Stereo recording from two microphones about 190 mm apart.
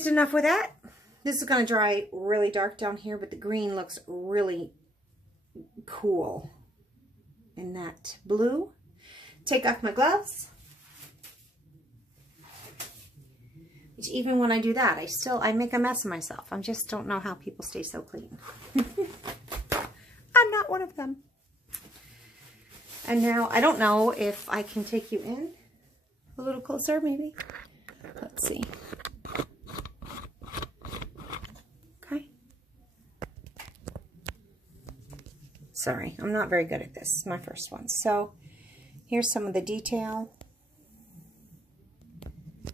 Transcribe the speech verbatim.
Enough with that. This is going to dry really dark down here, but the green looks really cool in that blue. Take off my gloves. Which even when I do that, I still, I make a mess of myself. I just don't know how people stay so clean. I'm not one of them. And now, I don't know if I can take you in a little closer, maybe. Let's see. Okay. Sorry, I'm not very good at this. It's my first one. So, here's some of the detail.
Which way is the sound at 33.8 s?
25° right (ahead or behind).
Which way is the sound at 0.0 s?
5° left (ahead or behind).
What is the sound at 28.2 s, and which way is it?
Whispering, 25° right (ahead or behind).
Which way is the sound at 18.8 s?
30° right (ahead or behind).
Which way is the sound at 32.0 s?
10° right (ahead or behind).